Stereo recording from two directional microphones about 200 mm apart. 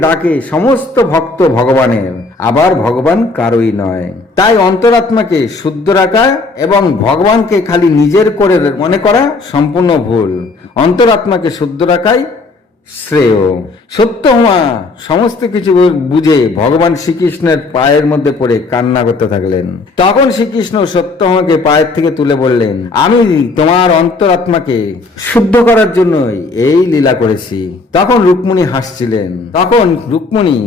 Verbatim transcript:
ডাকে সমস্ত ভক্ত ভগবানের, আবার ভগবান কারোই নয়। তাই অন্তরাত্মাকে শুদ্ধ রাখা এবং ভগবানকে খালি নিজের করে মনে করা সম্পূর্ণ ভুল। অন্তরাত্মাকে শুদ্ধ রাখাই শ্রেয়। সত্যমা সমস্ত কিছু বুঝে ভগবান শ্রীকৃষ্ণের পায়ের মধ্যে পড়ে কান্না করতে থাকলেন। তখন শ্রীকৃষ্ণ সত্যমাকে পায়ের থেকে তুলে বললেন, আমি তোমার অন্তরাত্মাকে শুদ্ধ করার জন্যই এই লীলা করেছি। তখন রুক্মিণী হাসছিলেন। তখন রুক্মিণী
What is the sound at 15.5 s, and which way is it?
A man's voice, 25° left (ahead or behind).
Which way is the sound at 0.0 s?
10° left (ahead or behind).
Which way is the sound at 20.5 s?
20° left (ahead or behind).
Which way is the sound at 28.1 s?
20° left (ahead or behind).